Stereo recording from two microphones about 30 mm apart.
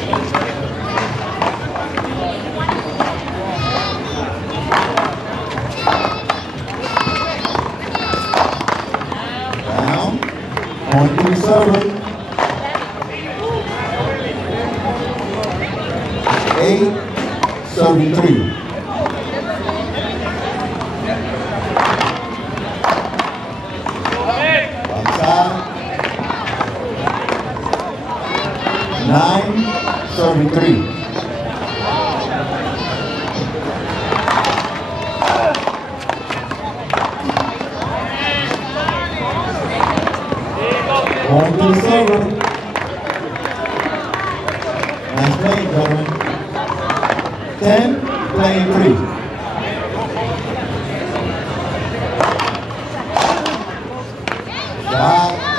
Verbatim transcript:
twenty-seven, eight, seventy-three. Outside, nine, seventy-three. Going to the server. Nice play, gentlemen. ten, playing three. Shot.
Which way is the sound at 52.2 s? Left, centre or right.
Centre.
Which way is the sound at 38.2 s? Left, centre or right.
Left.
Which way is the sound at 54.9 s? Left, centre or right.
Left.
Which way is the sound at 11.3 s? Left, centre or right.
Left.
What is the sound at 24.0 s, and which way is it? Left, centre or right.
Run, centre.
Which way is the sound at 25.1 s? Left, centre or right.
Left.